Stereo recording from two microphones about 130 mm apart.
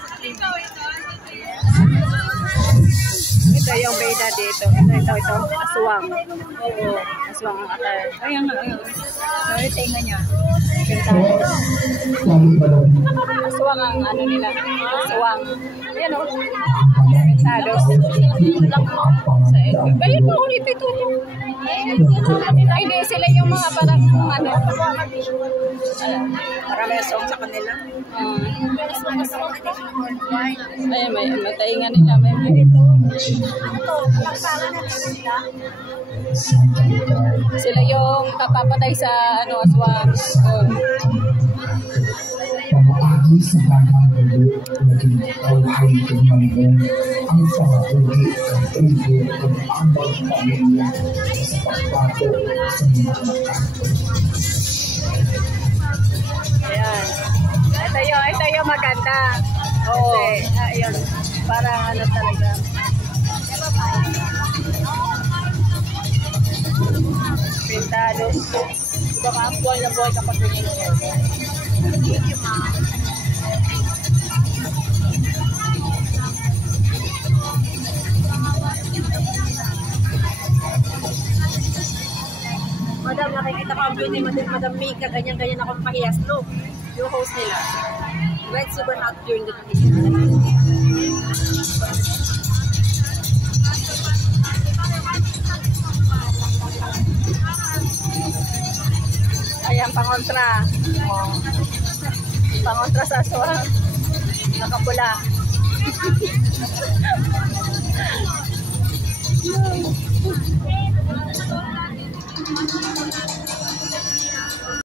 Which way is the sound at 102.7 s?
10° left (ahead or behind).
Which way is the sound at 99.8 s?
20° left (ahead or behind).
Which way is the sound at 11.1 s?
20° left (ahead or behind).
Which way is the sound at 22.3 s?
15° left (ahead or behind).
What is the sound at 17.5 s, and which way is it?
Speech, 20° left (ahead or behind).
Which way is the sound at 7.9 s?
10° left (ahead or behind).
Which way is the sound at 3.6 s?
5° left (ahead or behind).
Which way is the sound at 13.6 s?
30° left (ahead or behind).